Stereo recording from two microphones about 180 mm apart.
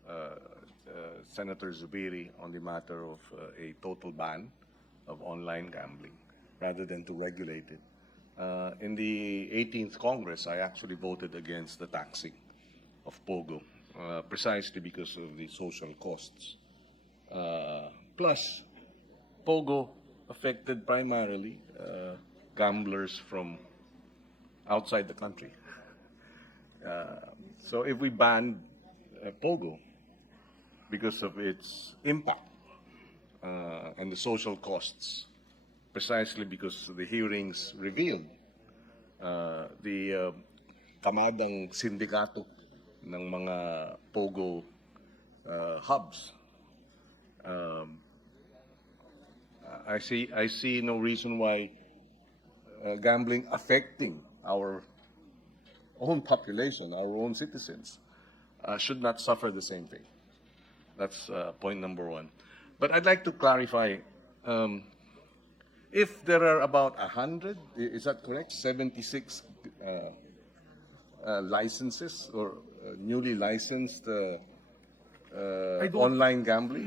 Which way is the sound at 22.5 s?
25° right (ahead or behind).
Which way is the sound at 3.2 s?
10° left (ahead or behind).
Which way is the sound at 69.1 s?
5° right (ahead or behind).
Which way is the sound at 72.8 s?
40° left (ahead or behind).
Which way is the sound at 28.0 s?
15° right (ahead or behind).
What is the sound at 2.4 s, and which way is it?
Speech, 20° left (ahead or behind).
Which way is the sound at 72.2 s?
25° left (ahead or behind).